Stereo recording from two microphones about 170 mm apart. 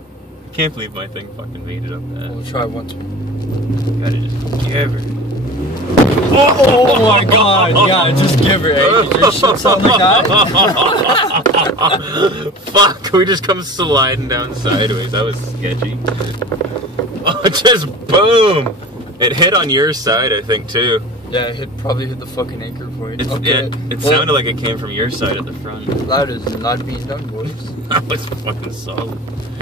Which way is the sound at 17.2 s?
25° right (ahead or behind).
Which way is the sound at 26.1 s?
25° left (ahead or behind).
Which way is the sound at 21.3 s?
25° left (ahead or behind).